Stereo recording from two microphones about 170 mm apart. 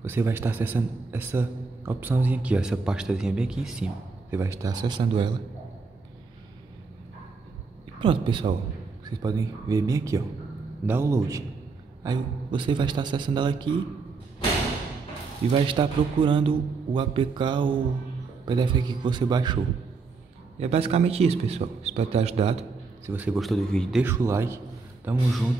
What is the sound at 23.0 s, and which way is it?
A man's voice, 10° right (ahead or behind).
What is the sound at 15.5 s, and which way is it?
A man's voice, 30° right (ahead or behind).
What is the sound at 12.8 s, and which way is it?
A man's voice, 25° right (ahead or behind).